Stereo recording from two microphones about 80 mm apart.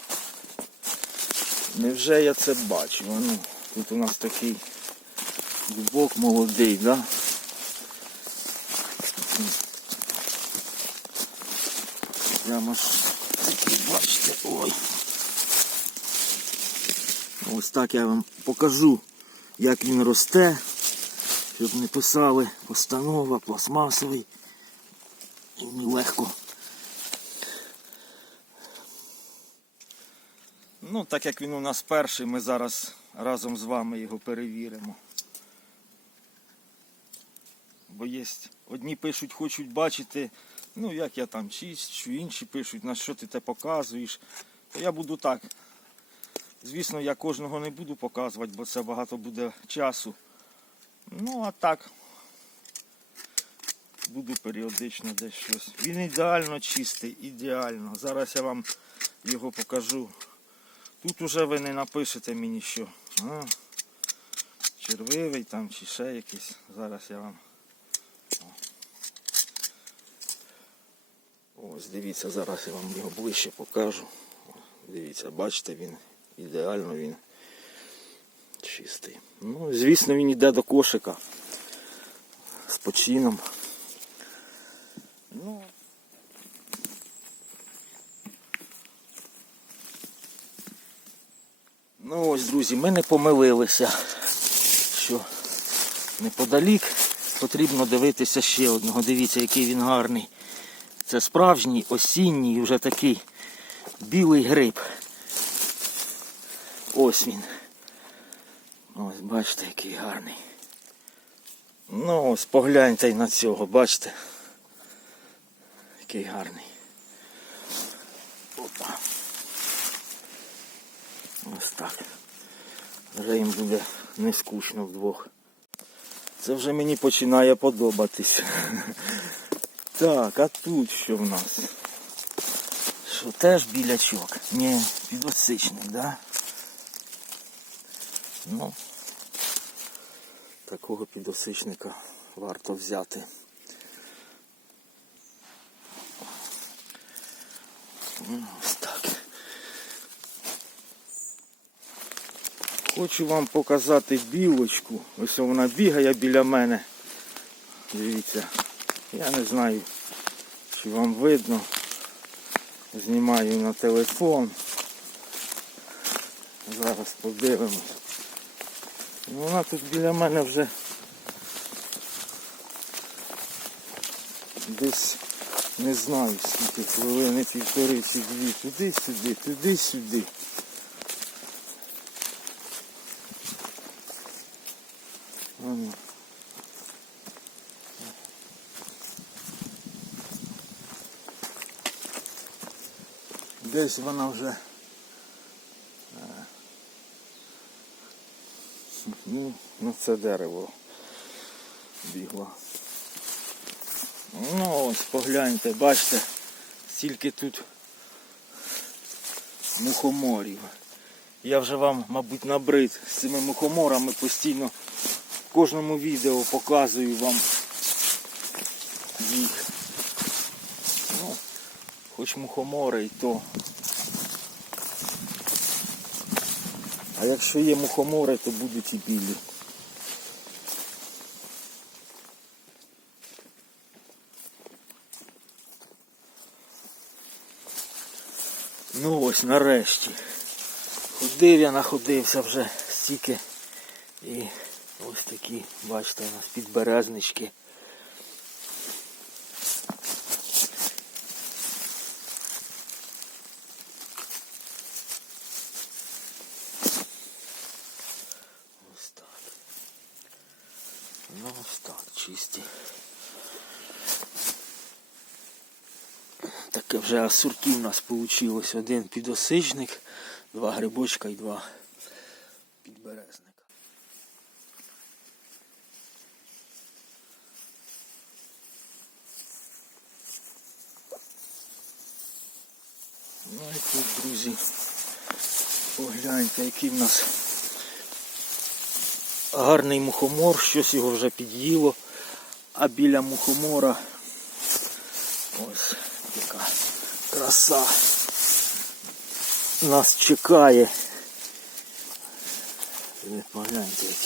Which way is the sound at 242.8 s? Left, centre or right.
Right.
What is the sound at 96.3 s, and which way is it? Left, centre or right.
Speech, centre.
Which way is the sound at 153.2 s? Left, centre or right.
Centre.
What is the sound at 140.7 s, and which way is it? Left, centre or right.
Speech, right.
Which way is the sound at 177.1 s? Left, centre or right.
Right.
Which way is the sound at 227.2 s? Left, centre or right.
Right.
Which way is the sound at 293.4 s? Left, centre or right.
Right.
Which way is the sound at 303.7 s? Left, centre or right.
Right.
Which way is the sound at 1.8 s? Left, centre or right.
Centre.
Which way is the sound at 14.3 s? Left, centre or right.
Right.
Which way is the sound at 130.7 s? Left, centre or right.
Right.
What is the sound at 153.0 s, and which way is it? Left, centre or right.
Speech, centre.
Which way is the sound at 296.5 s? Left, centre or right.
Centre.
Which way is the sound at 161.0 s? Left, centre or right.
Right.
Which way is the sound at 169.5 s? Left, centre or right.
Centre.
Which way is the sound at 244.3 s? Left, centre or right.
Right.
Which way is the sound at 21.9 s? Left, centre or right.
Right.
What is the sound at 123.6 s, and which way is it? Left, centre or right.
Speech, right.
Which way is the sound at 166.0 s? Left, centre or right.
Right.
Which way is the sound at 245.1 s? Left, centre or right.
Right.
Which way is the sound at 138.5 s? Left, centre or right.
Right.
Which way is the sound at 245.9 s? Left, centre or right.
Right.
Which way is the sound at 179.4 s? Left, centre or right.
Right.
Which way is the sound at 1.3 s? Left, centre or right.
Centre.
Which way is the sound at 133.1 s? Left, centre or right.
Centre.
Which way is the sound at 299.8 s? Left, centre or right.
Right.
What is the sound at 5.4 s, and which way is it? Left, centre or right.
Speech, centre.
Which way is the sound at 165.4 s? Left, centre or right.
Centre.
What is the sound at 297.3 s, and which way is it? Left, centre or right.
Speech, right.